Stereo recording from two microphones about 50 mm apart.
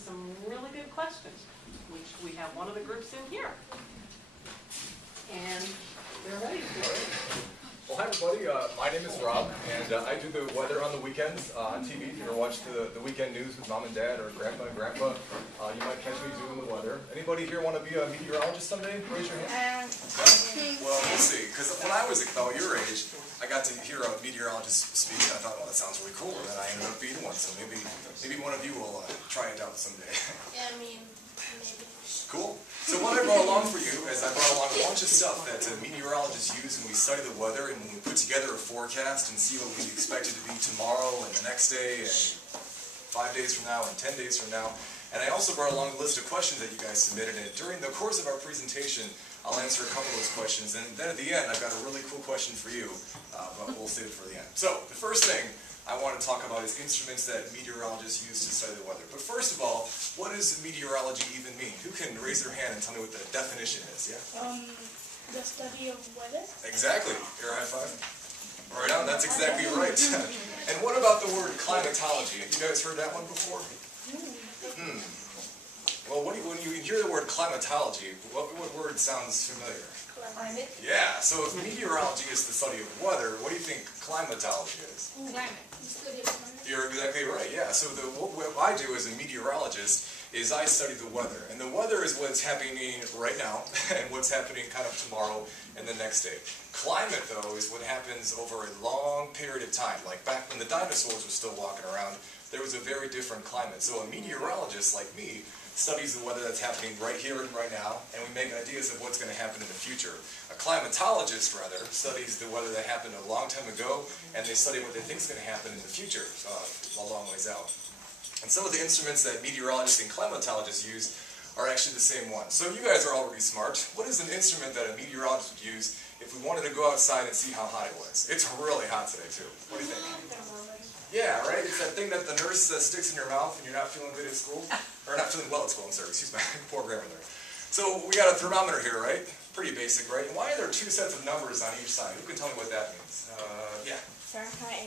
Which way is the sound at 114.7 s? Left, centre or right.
Centre.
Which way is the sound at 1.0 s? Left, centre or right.
Centre.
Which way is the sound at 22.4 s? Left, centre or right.
Centre.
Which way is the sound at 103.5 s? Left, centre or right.
Centre.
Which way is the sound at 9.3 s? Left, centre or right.
Left.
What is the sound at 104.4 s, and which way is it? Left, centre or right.
Speech, centre.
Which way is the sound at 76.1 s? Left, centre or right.
Centre.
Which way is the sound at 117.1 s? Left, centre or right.
Centre.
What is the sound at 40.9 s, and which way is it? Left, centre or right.
Speech, centre.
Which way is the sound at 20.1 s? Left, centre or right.
Right.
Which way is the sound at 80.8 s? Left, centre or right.
Centre.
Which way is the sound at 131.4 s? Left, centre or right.
Centre.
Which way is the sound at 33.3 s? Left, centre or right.
Centre.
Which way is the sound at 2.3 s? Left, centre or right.
Centre.